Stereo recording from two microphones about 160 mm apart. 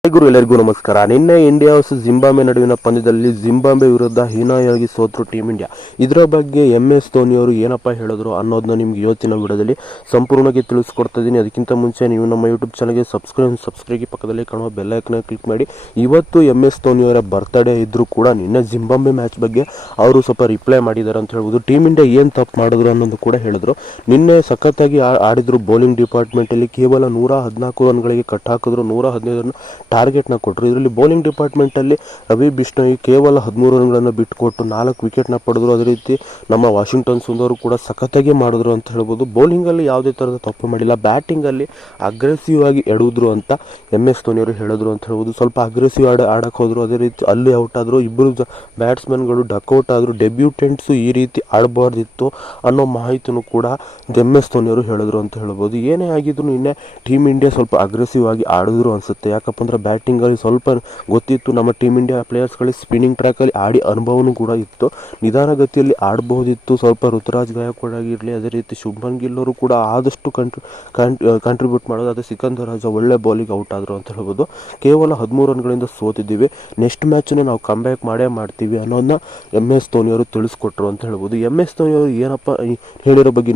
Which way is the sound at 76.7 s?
60° left (ahead or behind).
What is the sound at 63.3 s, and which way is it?
Speech, 55° left (ahead or behind).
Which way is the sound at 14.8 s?
10° left (ahead or behind).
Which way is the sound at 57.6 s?
20° left (ahead or behind).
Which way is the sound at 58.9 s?
45° left (ahead or behind).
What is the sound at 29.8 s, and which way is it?
A man's voice, 25° left (ahead or behind).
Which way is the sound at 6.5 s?
50° left (ahead or behind).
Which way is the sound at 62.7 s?
65° left (ahead or behind).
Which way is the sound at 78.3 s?
20° left (ahead or behind).